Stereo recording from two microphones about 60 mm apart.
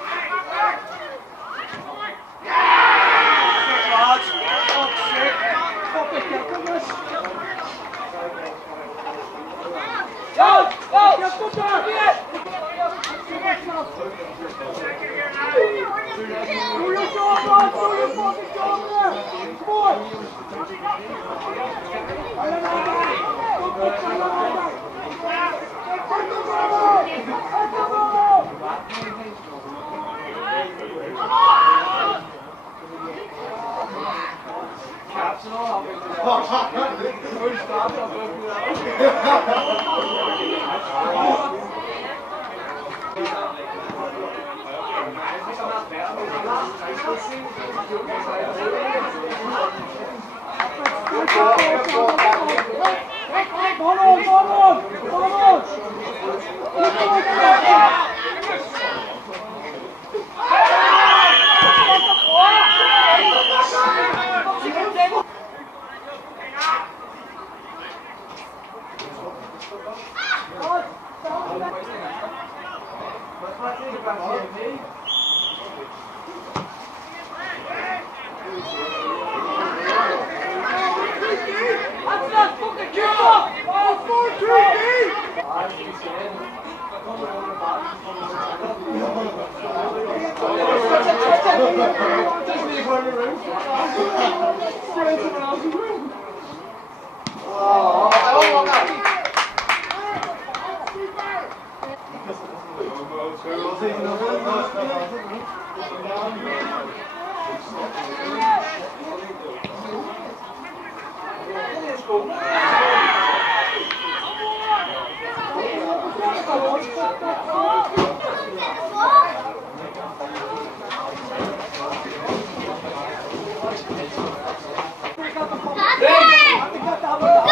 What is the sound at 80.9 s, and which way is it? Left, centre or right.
Chatter, right.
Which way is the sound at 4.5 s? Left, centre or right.
Centre.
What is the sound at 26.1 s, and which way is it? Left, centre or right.
Chatter, centre.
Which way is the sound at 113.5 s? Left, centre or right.
Right.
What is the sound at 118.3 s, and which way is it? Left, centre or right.
Chatter, right.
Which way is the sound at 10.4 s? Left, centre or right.
Centre.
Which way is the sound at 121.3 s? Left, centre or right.
Right.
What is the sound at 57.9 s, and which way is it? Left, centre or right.
Chatter, right.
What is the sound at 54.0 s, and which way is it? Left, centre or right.
Speech, right.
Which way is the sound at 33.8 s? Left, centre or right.
Centre.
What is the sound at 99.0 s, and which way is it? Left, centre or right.
Clapping, right.